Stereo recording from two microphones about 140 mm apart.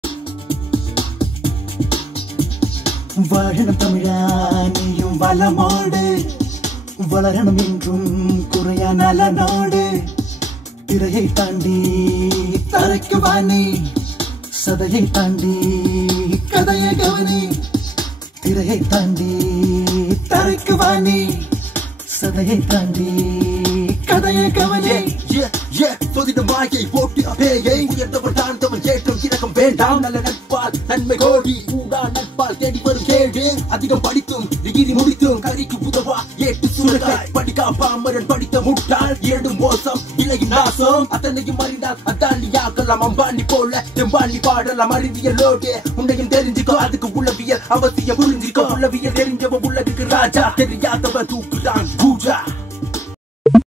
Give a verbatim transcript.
வாழணும் தமிழா நீயும் வளமோடு வளரணும் என்றும் குறையா நலனோடு திரையை தாண்டி தரைக்கு வாணி சதையை தாண்டி கதையை கவனி திரையை தாண்டி தரைக்கு வாணி சதையை தாண்டி கதையை கவனி வாயை போட்டி அபேயை உயர்ந்தவர் தான் தமிழ் ஏற்றம் இறக்கம் வேண்டாம் நல்ல நட்பால் நன்மை கோடி கூடா நட்பால் தேடி வரும் கேடு அதிகம் படித்தும் டிகிரி முடித்தும் கரிக்கு உதவா ஏட்டு சுரக்காய் படிக்கா பாமரன் படித்த முட்டாள் இரண்டும் மோசம் இலையும் நாசம் அத்தனையும் அறிந்தால் அத்தாண்டியாக்கலாம் அம்பாண்டி போல தெம்பாண்டி பாடலாம் அறிவியலோடு உன்னையும் தெரிஞ்சுக்கோ அதுக்கு உள்ளவியல் அவசியம் புரிஞ்சுக்கோ உள்ளவியல் தெரிஞ்சவன் உள்ளதுக்கு ராஜா தெரியாதவன் தூக்குதான் பூஜா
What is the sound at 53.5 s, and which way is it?
Plop, centre (ahead or behind).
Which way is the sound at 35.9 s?
60° left (ahead or behind).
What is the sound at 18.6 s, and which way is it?
Music, 25° left (ahead or behind).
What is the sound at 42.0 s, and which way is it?
Music, 40° left (ahead or behind).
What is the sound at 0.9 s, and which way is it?
Music, 40° left (ahead or behind).